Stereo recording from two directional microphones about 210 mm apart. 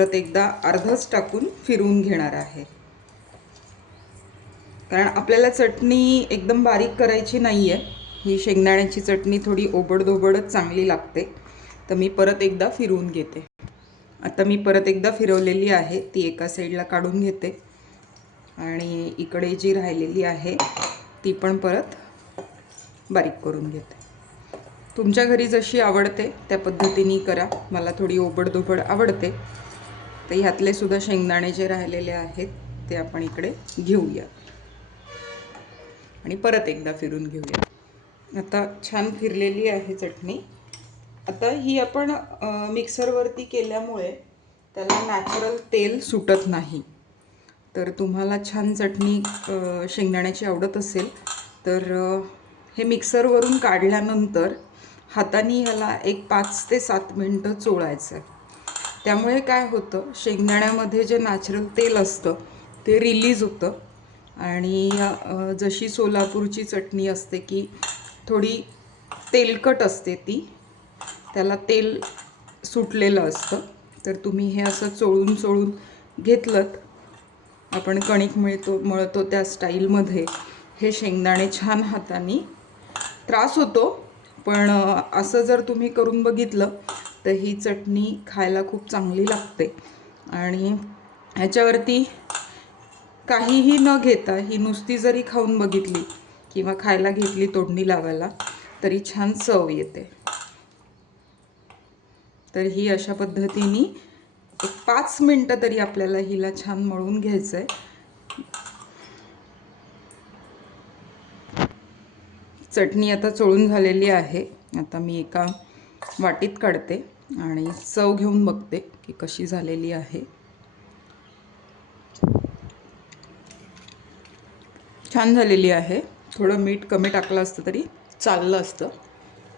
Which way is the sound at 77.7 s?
50° left (ahead or behind).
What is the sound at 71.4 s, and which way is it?
Speech, 50° left (ahead or behind).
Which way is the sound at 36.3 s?
50° left (ahead or behind).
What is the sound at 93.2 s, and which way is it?
A woman's voice, 55° left (ahead or behind).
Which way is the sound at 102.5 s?
55° left (ahead or behind).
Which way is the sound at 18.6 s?
50° left (ahead or behind).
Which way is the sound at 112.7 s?
50° left (ahead or behind).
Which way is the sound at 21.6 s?
50° left (ahead or behind).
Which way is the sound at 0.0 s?
50° left (ahead or behind).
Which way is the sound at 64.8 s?
50° left (ahead or behind).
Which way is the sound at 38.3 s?
50° left (ahead or behind).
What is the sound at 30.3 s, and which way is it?
Speech, 50° left (ahead or behind).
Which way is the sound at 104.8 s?
50° left (ahead or behind).